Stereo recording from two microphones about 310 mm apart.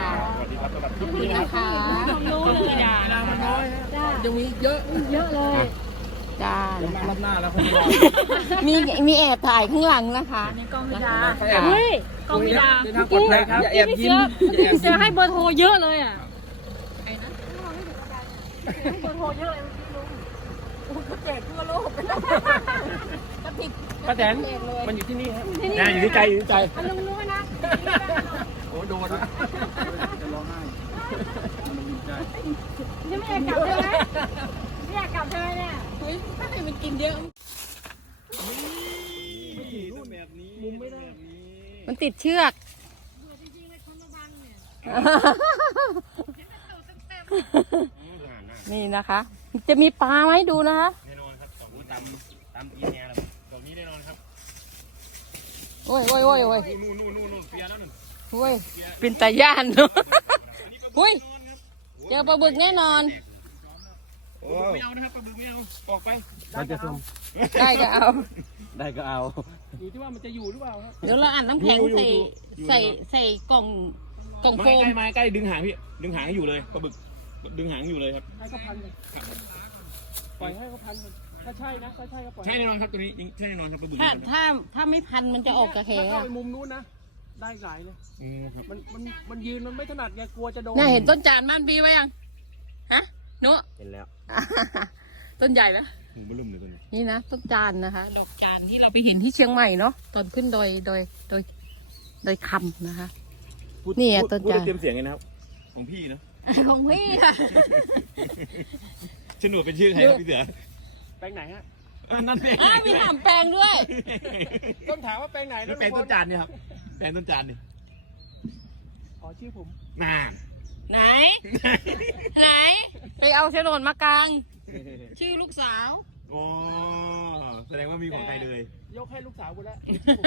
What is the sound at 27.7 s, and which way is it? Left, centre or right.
Speech, centre.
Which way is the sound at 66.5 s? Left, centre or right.
Centre.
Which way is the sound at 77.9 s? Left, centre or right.
Right.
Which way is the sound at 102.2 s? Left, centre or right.
Centre.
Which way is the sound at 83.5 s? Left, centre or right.
Right.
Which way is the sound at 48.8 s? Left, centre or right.
Centre.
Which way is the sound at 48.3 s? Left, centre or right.
Right.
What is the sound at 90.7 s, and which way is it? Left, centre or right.
Speech, centre.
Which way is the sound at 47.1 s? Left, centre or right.
Right.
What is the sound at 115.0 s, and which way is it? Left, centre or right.
Speech, centre.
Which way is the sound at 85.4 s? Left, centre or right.
Centre.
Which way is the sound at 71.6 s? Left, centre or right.
Centre.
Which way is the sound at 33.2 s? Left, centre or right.
Centre.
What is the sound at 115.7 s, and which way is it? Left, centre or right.
Speech, right.